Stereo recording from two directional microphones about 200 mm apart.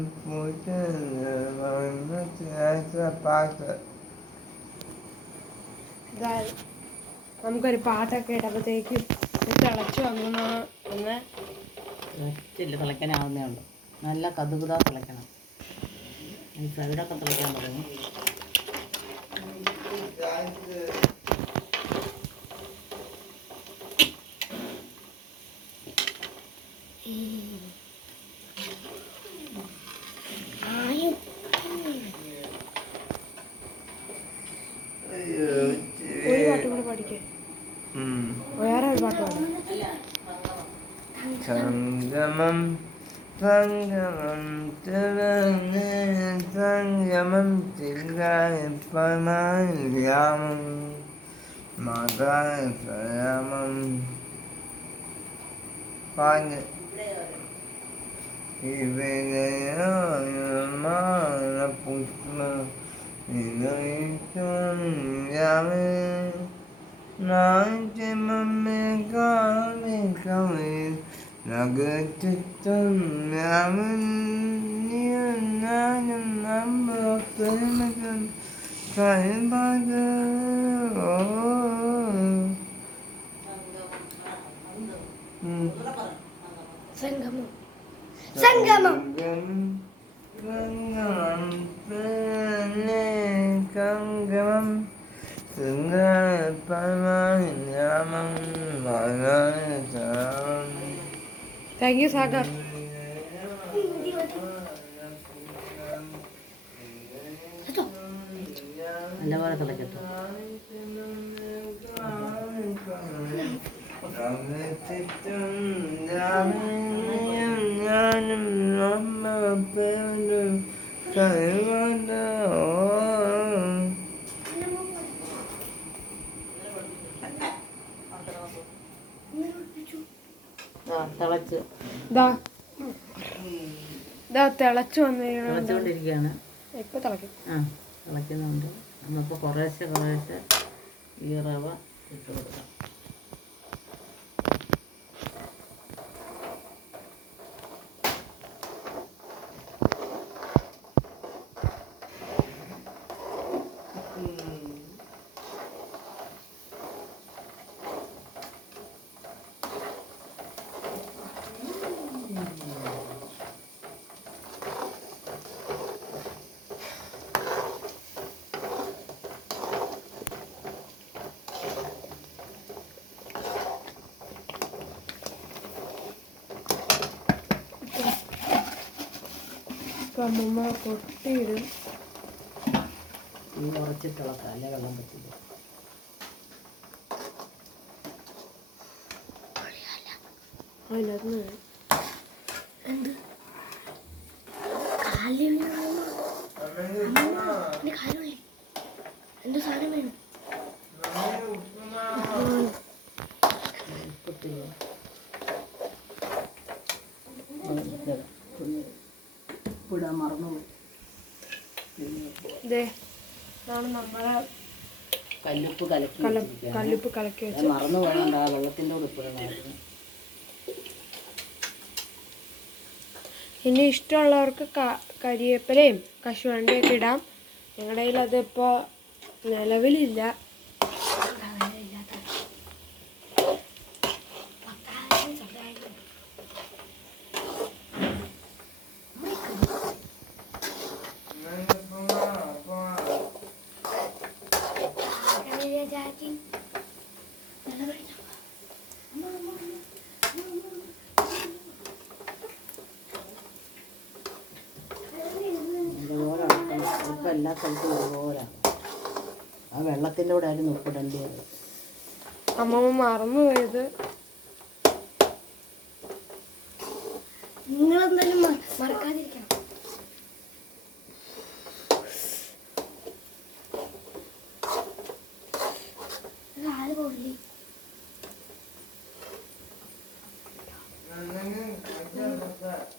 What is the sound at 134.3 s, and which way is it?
A woman's voice, 5° left (ahead or behind).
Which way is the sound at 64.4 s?
15° left (ahead or behind).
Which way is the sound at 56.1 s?
10° left (ahead or behind).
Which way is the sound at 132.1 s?
10° left (ahead or behind).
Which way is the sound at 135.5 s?
60° left (ahead or behind).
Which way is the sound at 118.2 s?
5° left (ahead or behind).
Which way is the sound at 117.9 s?
10° right (ahead or behind).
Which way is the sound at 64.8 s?
Centre (ahead or behind).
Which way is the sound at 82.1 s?
Centre (ahead or behind).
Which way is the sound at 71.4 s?
Centre (ahead or behind).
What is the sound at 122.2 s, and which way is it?
Wail, 10° left (ahead or behind).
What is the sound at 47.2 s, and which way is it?
Speech, 5° left (ahead or behind).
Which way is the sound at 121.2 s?
15° left (ahead or behind).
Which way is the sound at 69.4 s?
10° left (ahead or behind).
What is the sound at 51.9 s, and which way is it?
Speech, centre (ahead or behind).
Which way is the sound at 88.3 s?
Centre (ahead or behind).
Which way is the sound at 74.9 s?
Centre (ahead or behind).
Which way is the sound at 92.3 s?
Centre (ahead or behind).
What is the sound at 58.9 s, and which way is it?
Speech, 5° right (ahead or behind).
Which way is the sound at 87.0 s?
Centre (ahead or behind).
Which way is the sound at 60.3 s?
10° left (ahead or behind).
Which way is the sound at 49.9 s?
15° left (ahead or behind).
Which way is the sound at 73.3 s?
Centre (ahead or behind).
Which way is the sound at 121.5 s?
25° left (ahead or behind).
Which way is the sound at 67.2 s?
15° left (ahead or behind).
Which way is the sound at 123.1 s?
5° left (ahead or behind).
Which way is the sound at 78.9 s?
5° right (ahead or behind).